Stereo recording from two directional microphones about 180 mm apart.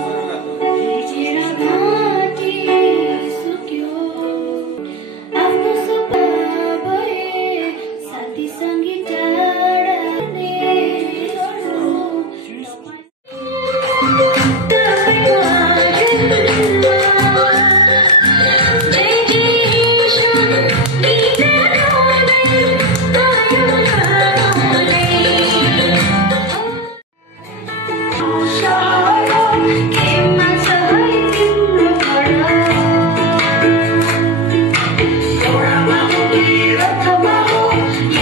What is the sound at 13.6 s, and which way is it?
Music, 20° right (ahead or behind).